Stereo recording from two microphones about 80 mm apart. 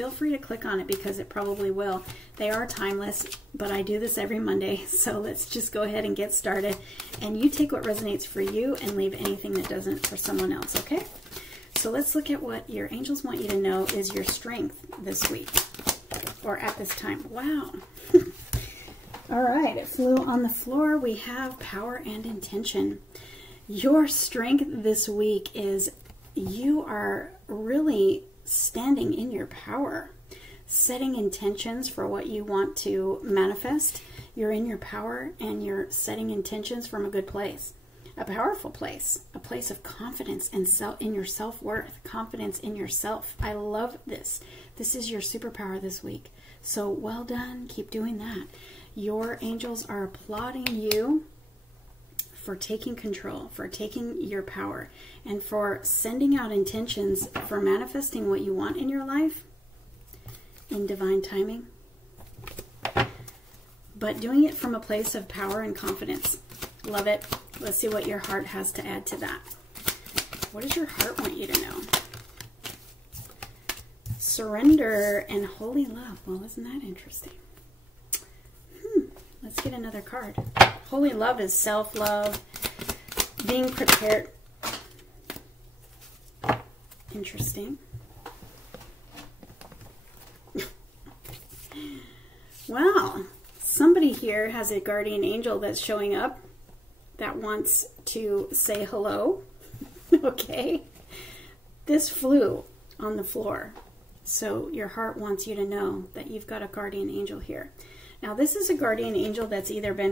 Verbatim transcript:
feel free to click on it because it probably will. They are timeless, but I do this every Monday, so let's just go ahead and get started. And you take what resonates for you and leave anything that doesn't for someone else, okay? So let's look at what your angels want you to know is your strength this week or at this time. Wow. All right, it flew on the floor. We have power and intention. Your strength this week is you are really standing in your power, setting intentions for what you want to manifest. You're in your power and you're setting intentions from a good place, a powerful place, a place of confidence and self in your self-worth, confidence in yourself. I love this. This is your superpower this week. So well done. Keep doing that. Your angels are applauding you for taking control, for taking your power, and for sending out intentions for manifesting what you want in your life in divine timing, but doing it from a place of power and confidence. Love it. Let's see what your heart has to add to that. What does your heart want you to know? Surrender and holy love. Well, isn't that interesting? Hmm. Let's get another card. Holy love is self-love, being prepared. Interesting. Wow. Somebody here has a guardian angel that's showing up that wants to say hello. Okay. This flew on the floor. So your heart wants you to know that you've got a guardian angel here. Now, this is a guardian angel that's either been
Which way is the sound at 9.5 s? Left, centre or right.
Centre.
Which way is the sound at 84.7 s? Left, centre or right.
Centre.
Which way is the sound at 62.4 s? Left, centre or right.
Centre.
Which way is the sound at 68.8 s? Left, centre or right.
Centre.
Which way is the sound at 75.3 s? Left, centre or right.
Centre.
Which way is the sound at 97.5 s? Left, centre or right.
Left.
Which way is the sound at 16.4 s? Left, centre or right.
Centre.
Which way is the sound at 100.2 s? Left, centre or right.
Centre.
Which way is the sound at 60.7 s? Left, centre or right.
Centre.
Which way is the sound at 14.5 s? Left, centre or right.
Left.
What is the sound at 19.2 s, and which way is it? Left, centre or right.
Speech, left.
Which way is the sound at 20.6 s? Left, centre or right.
Centre.